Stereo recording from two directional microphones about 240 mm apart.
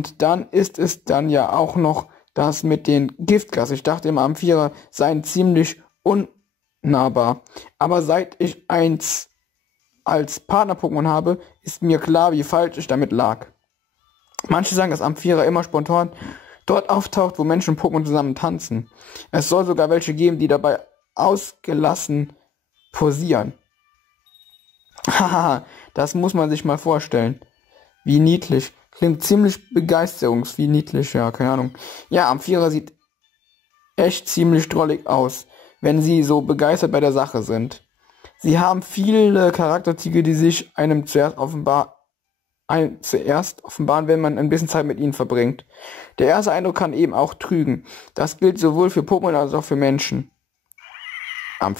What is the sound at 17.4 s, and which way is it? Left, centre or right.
Speech, centre.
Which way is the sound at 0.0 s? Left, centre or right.
Centre.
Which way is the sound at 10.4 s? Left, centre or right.
Centre.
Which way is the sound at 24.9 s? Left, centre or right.
Centre.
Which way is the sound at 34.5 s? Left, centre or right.
Centre.